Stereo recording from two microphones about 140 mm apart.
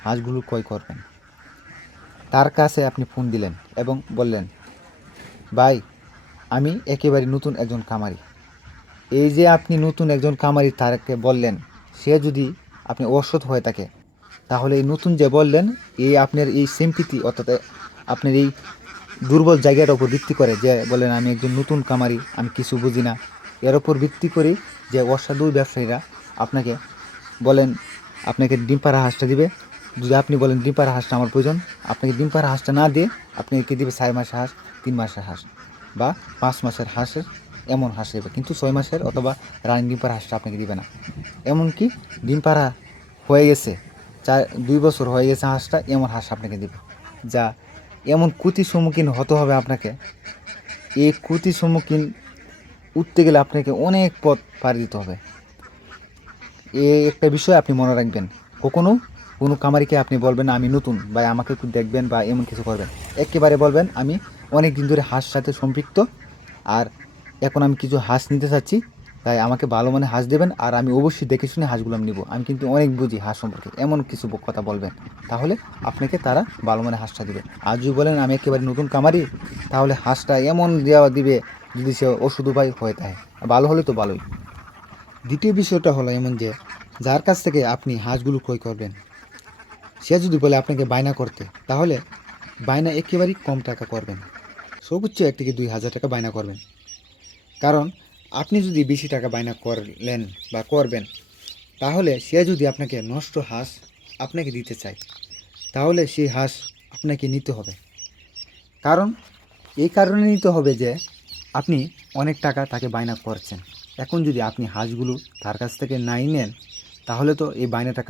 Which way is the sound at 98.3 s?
55° left (ahead or behind).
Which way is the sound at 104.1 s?
85° left.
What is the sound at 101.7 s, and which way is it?
Speech, 60° left (ahead or behind).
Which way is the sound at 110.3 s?
20° left (ahead or behind).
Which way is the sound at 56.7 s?
35° left (ahead or behind).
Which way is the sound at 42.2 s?
30° left (ahead or behind).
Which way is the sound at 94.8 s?
45° left (ahead or behind).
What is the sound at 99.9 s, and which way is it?
Speech, 65° left (ahead or behind).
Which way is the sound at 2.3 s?
35° left (ahead or behind).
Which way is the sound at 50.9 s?
30° left (ahead or behind).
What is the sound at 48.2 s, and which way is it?
Speech, 25° left (ahead or behind).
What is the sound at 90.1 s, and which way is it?
Speech, 30° left (ahead or behind).